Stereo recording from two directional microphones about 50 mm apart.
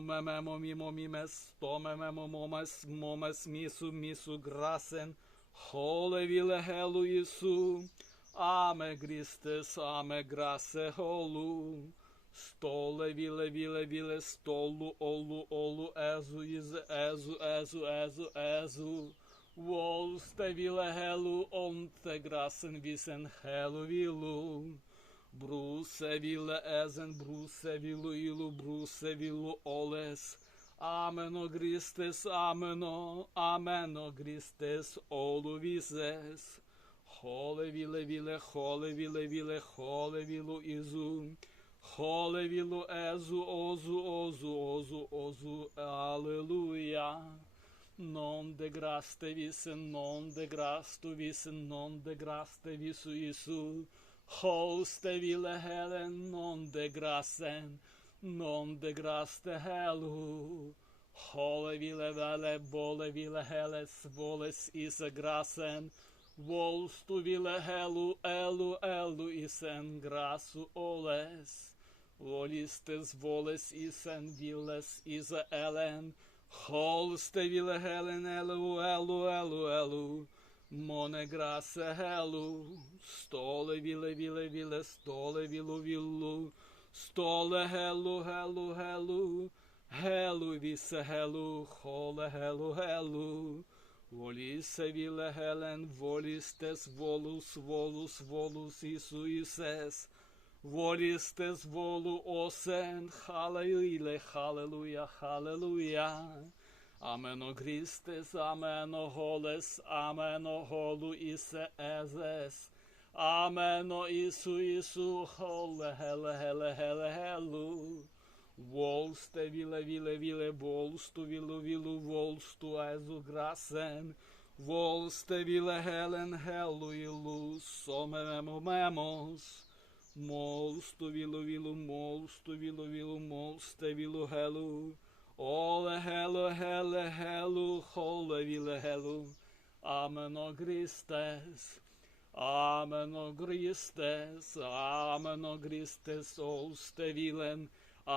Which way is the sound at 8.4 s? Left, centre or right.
Centre.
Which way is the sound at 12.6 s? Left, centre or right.
Centre.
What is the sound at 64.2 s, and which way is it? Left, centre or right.
Speech, centre.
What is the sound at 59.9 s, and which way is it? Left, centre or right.
Speech, right.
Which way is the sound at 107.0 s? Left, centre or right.
Centre.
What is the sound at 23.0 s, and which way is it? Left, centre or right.
Speech, centre.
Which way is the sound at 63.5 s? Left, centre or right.
Centre.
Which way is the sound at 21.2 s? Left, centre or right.
Right.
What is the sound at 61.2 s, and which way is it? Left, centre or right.
Mantra, centre.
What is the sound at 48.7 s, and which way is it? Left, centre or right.
Mantra, centre.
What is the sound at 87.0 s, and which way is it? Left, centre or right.
Mantra, centre.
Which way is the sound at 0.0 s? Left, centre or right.
Centre.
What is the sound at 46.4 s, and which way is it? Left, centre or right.
Speech, right.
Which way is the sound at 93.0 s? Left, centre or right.
Centre.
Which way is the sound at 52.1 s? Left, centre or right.
Centre.